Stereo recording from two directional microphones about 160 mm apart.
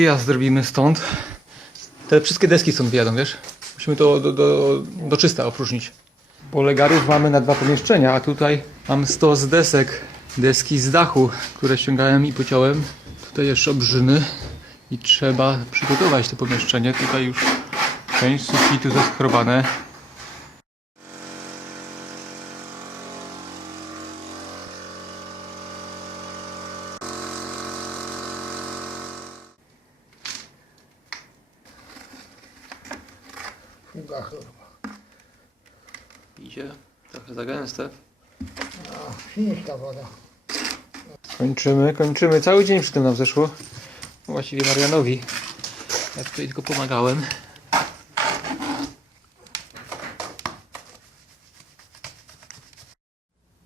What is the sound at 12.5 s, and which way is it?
A man's voice, 5° right (ahead or behind).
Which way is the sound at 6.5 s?
10° left (ahead or behind).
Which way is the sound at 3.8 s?
15° right (ahead or behind).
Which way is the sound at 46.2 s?
5° right (ahead or behind).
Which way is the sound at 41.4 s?
15° left (ahead or behind).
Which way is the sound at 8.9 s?
10° right (ahead or behind).